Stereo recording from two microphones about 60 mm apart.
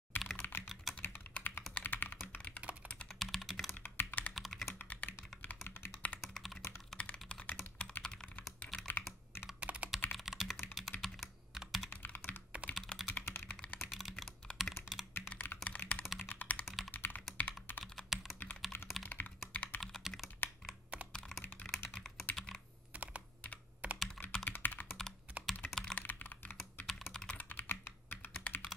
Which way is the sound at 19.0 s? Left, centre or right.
Left.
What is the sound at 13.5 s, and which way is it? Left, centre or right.
Typing, left.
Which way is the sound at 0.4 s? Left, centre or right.
Left.